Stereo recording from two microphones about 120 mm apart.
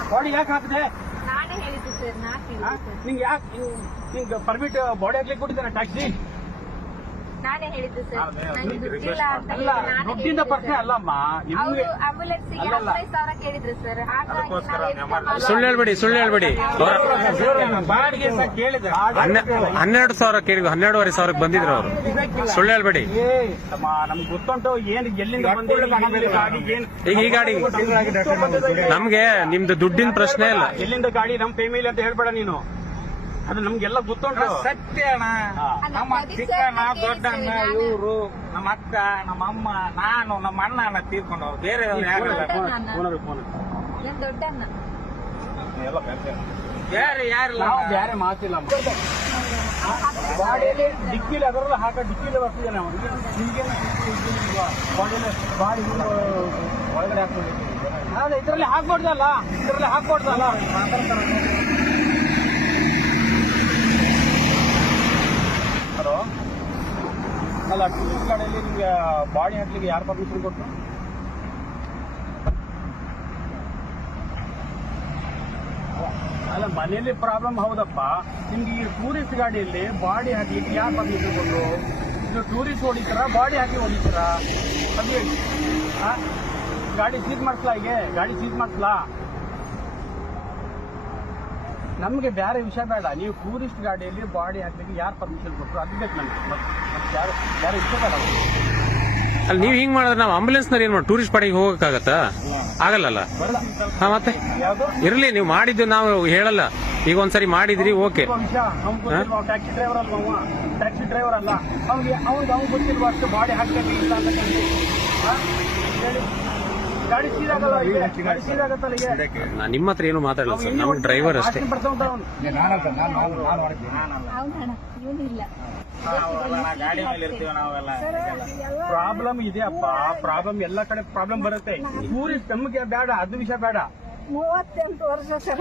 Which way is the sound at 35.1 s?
10° right (ahead or behind).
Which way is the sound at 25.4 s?
90° right.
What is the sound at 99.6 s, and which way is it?
Speech, 10° right (ahead or behind).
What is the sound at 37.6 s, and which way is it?
Speech, 35° left (ahead or behind).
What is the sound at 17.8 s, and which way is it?
Speech, 45° right (ahead or behind).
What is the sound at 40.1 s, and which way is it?
A man's voice, 15° left (ahead or behind).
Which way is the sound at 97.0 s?
40° right (ahead or behind).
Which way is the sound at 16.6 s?
Centre (ahead or behind).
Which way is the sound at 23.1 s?
20° right (ahead or behind).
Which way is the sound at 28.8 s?
5° right (ahead or behind).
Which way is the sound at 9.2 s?
20° left (ahead or behind).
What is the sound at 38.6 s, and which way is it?
A man's voice, 15° left (ahead or behind).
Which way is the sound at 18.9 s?
15° right (ahead or behind).